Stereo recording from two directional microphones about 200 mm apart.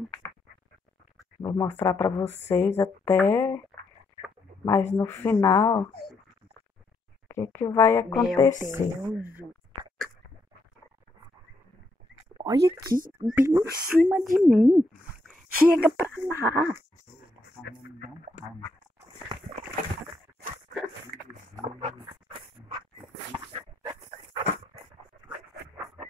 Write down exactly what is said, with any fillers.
Vou mostrar para vocês até mais no final o que que vai acontecer. Olha aqui, bem em cima de mim. Chega pra lá.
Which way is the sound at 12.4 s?
20° right (ahead or behind).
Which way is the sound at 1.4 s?
15° left (ahead or behind).